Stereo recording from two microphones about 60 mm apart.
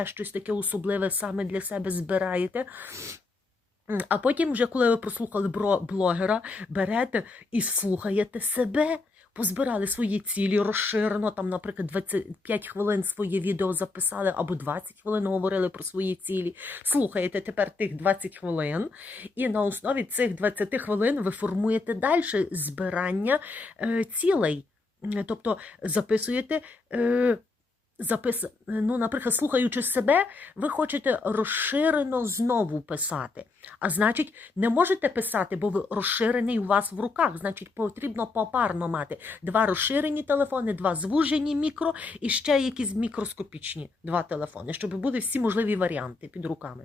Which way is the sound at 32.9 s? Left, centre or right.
Right.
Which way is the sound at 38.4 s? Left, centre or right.
Right.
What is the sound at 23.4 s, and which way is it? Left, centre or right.
Speech, right.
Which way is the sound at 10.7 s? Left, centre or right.
Right.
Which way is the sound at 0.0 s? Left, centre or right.
Right.